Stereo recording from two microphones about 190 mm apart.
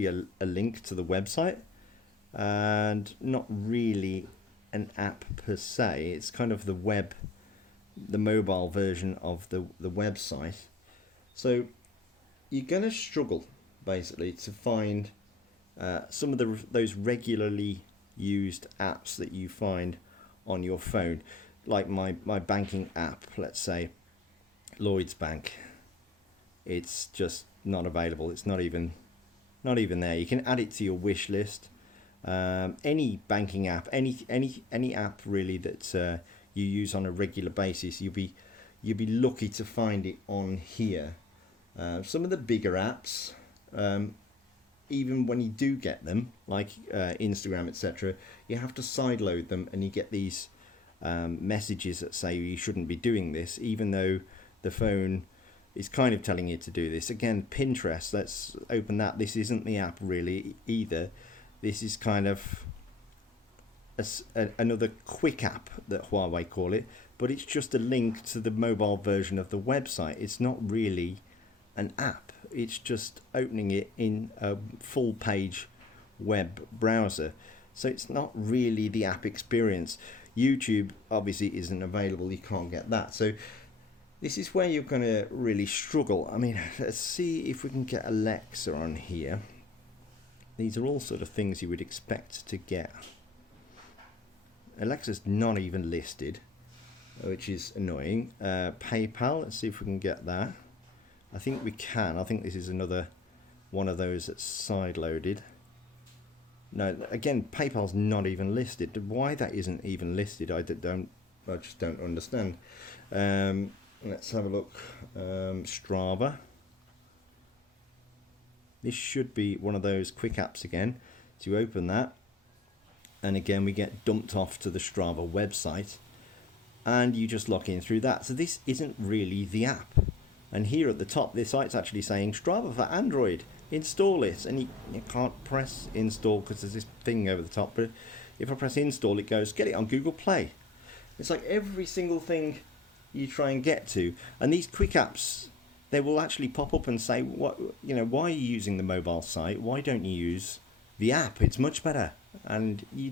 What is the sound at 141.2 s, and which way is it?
Speech, 55° left (ahead or behind).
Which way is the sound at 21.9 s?
45° left (ahead or behind).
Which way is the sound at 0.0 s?
45° left (ahead or behind).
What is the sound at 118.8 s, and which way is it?
Speech, 45° left (ahead or behind).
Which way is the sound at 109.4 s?
45° left (ahead or behind).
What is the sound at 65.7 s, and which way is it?
Speech, 45° left (ahead or behind).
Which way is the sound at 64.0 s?
45° left (ahead or behind).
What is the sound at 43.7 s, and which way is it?
Speech, 55° left (ahead or behind).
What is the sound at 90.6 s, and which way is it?
Speech, 45° left (ahead or behind).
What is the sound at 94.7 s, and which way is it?
Speech, 45° left (ahead or behind).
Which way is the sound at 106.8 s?
45° left (ahead or behind).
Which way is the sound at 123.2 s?
45° left (ahead or behind).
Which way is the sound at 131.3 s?
45° left (ahead or behind).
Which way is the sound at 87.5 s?
45° left (ahead or behind).